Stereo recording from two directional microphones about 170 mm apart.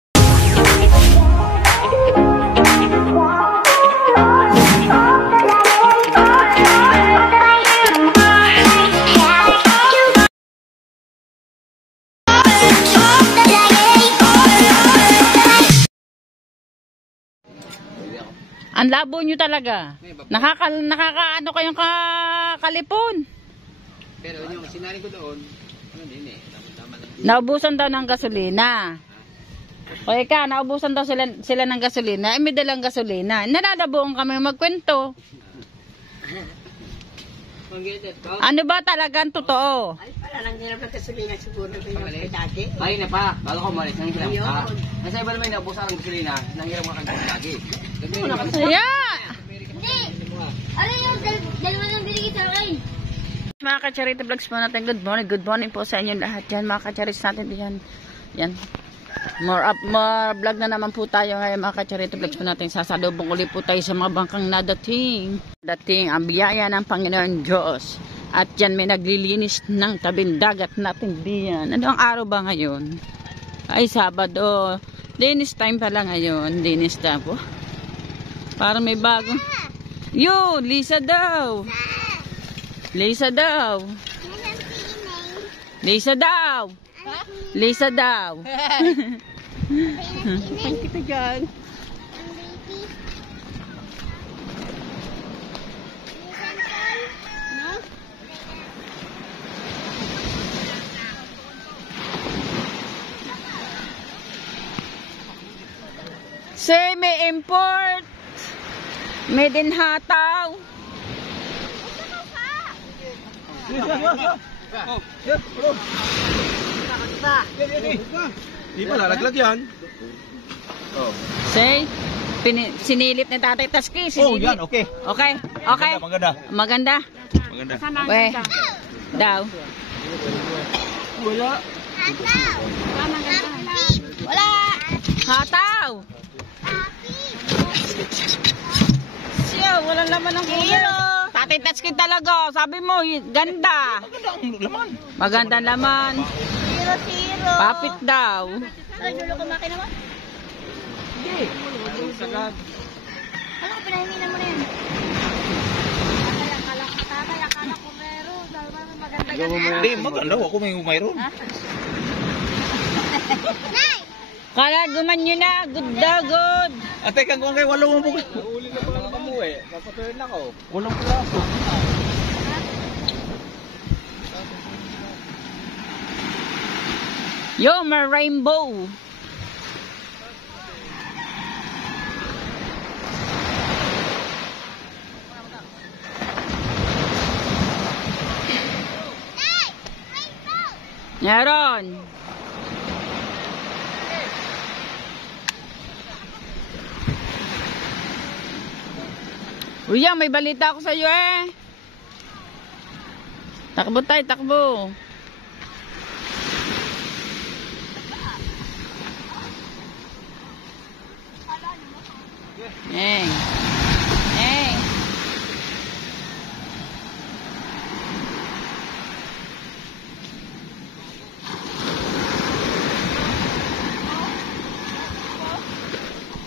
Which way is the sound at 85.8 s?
30° left (ahead or behind).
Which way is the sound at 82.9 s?
20° left (ahead or behind).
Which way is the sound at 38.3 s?
5° right (ahead or behind).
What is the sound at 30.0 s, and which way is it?
A woman's voice, 5° left (ahead or behind).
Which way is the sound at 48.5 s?
Centre (ahead or behind).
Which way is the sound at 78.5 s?
25° left (ahead or behind).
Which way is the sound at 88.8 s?
25° left (ahead or behind).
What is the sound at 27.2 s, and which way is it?
A woman's voice, 10° right (ahead or behind).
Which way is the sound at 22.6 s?
15° right (ahead or behind).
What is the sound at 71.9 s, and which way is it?
Speech, 20° left (ahead or behind).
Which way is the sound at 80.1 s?
40° left (ahead or behind).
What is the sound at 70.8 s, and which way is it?
Speech, 5° right (ahead or behind).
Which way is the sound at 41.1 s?
15° left (ahead or behind).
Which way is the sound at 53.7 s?
10° left (ahead or behind).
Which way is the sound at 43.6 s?
10° left (ahead or behind).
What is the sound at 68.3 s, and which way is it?
Speech, 25° left (ahead or behind).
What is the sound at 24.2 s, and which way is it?
A woman's voice, centre (ahead or behind).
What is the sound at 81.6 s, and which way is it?
Crow, 45° left (ahead or behind).